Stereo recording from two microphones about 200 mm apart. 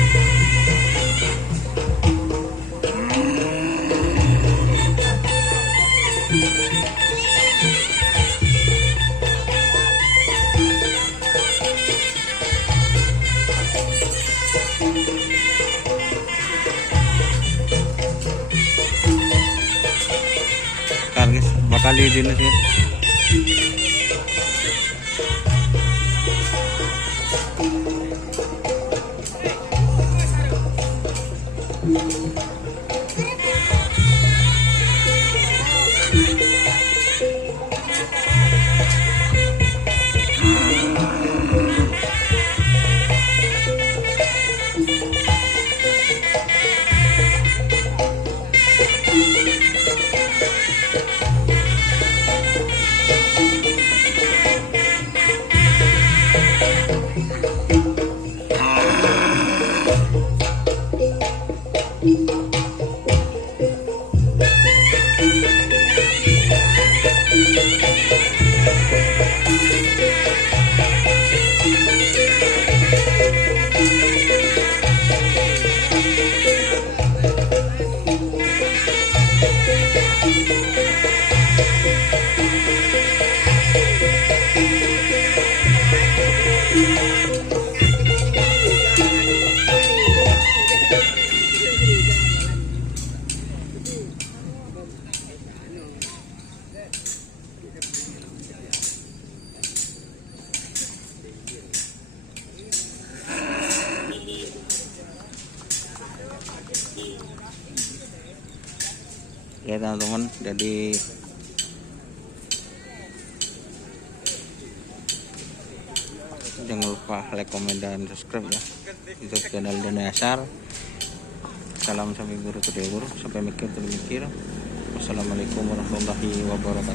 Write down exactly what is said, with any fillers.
guys, bakal din na siya. Ya teman-teman, jadi jangan lupa like, komen, dan subscribe ya YouTube channel Dana Yasar. Salam sampai guru terdegur, sampai mikir termikir. Wassalamualaikum warahmatullahi wabarakatuh.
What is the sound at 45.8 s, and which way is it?
Music, 20° left (ahead or behind).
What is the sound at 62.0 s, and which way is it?
Music, 20° left (ahead or behind).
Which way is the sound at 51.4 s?
25° left (ahead or behind).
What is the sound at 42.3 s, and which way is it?
Music, 10° left (ahead or behind).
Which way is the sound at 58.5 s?
50° right (ahead or behind).